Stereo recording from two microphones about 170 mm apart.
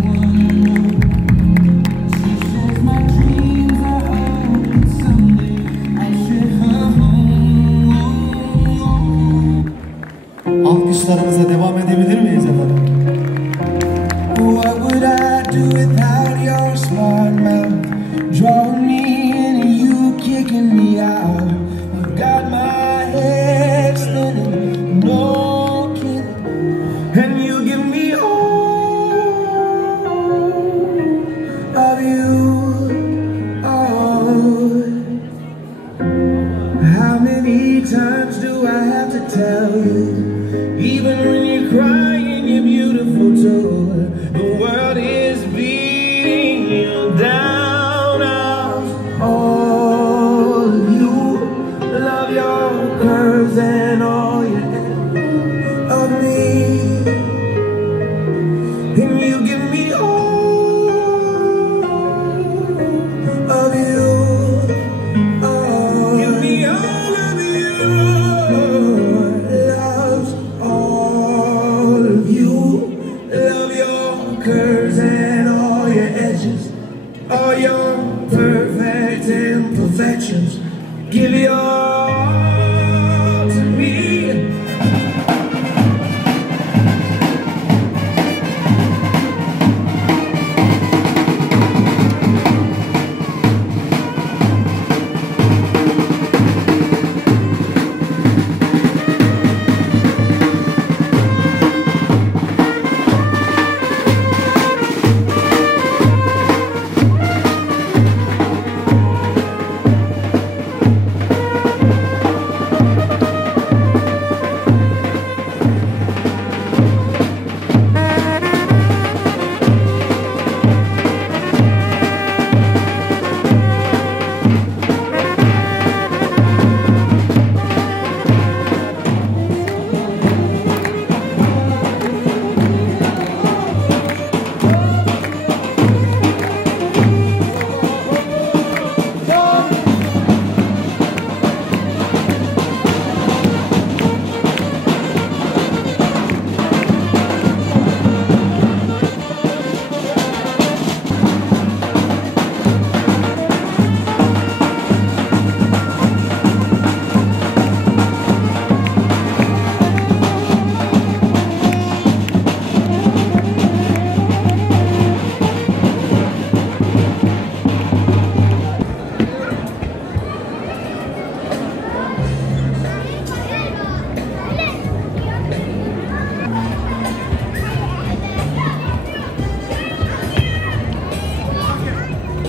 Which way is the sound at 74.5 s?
80° right.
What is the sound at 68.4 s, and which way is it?
Music, 65° right (ahead or behind).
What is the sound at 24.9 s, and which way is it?
Music, 35° right (ahead or behind).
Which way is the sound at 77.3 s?
80° right.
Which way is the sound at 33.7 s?
65° right (ahead or behind).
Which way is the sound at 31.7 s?
65° right (ahead or behind).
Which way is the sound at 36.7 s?
65° right (ahead or behind).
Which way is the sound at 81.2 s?
75° right (ahead or behind).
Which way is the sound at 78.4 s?
85° right.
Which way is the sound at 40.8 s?
85° right.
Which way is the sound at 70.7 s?
70° right (ahead or behind).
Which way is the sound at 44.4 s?
60° right (ahead or behind).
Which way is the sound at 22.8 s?
40° right (ahead or behind).